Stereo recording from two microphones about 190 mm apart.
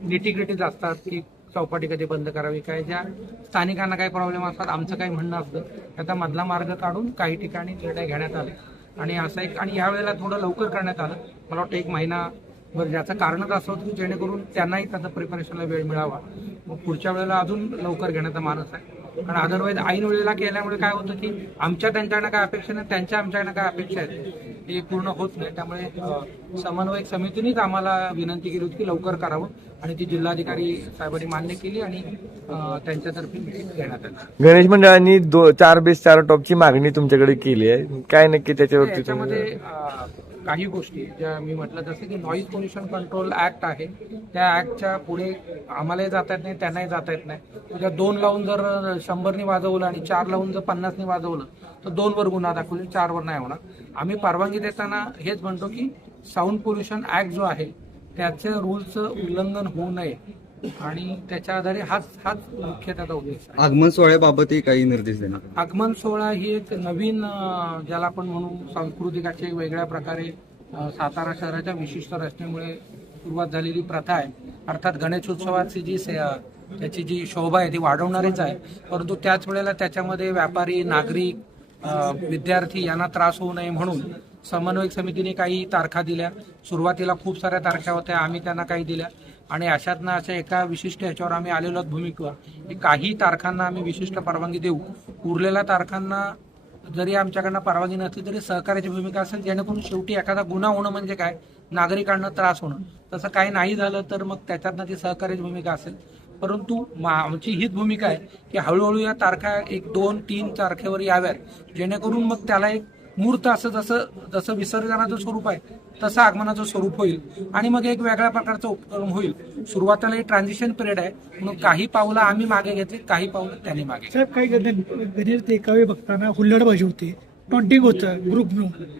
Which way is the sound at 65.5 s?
10° right (ahead or behind).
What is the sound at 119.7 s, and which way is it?
Speech, 5° right (ahead or behind).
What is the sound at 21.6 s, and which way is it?
A man's voice, 5° right (ahead or behind).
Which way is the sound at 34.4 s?
15° right (ahead or behind).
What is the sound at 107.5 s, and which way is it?
A man's voice, centre (ahead or behind).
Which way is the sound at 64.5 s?
65° left (ahead or behind).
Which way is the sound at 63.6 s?
60° left (ahead or behind).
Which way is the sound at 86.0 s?
Centre (ahead or behind).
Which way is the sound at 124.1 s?
70° right (ahead or behind).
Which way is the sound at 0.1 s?
10° right (ahead or behind).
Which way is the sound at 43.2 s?
5° right (ahead or behind).